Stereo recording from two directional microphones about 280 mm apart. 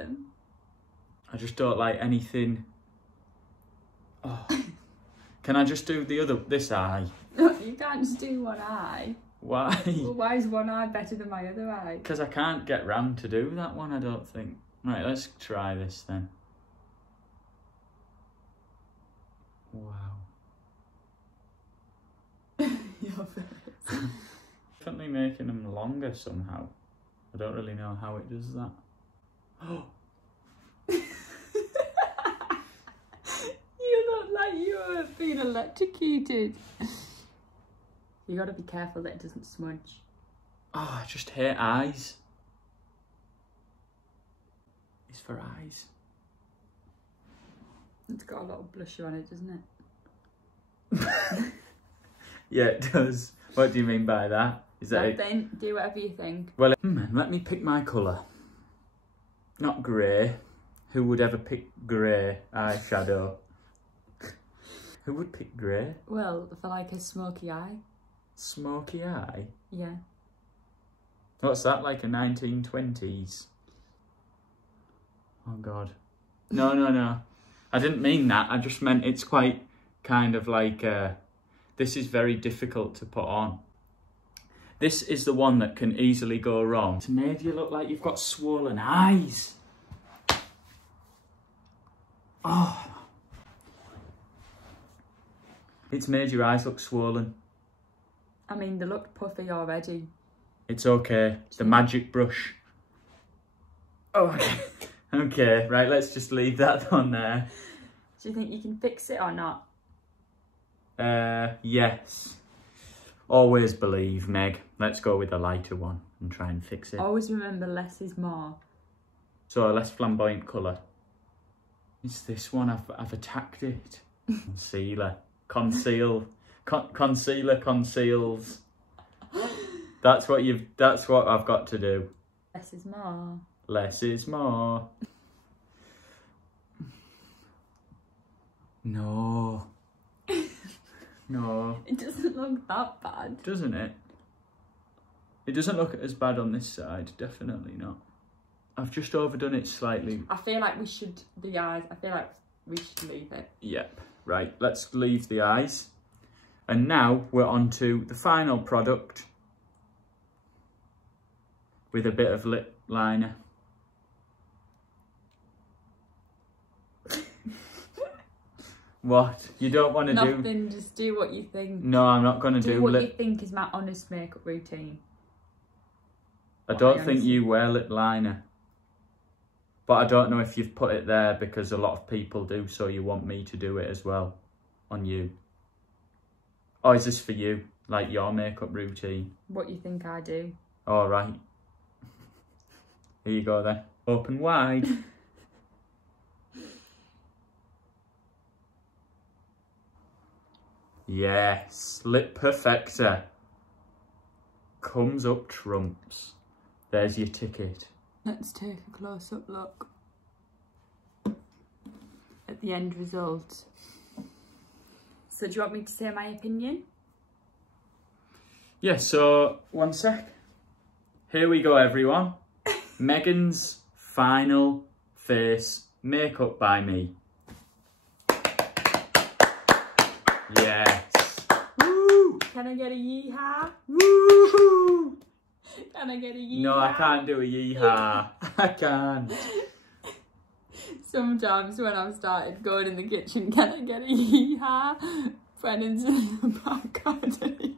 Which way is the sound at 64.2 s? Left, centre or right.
Centre.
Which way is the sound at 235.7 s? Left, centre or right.
Centre.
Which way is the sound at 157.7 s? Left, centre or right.
Centre.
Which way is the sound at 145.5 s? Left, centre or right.
Centre.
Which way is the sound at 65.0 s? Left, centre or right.
Centre.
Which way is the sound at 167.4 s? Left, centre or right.
Centre.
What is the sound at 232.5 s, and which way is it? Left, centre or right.
Speech, centre.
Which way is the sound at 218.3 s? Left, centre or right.
Centre.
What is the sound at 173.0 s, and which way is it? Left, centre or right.
Speech, centre.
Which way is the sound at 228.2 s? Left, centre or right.
Centre.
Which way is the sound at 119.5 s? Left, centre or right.
Centre.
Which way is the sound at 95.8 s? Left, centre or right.
Centre.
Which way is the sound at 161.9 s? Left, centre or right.
Centre.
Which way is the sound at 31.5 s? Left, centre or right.
Centre.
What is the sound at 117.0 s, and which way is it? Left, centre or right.
Speech, centre.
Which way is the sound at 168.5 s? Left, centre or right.
Centre.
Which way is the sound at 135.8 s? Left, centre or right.
Centre.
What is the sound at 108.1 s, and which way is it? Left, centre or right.
Speech, centre.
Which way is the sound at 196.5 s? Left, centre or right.
Centre.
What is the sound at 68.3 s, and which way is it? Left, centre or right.
Speech, centre.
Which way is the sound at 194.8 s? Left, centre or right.
Centre.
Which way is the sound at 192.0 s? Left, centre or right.
Centre.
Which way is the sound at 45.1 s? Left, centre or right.
Centre.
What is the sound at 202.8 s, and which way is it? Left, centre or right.
Speech, centre.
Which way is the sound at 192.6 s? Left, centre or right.
Centre.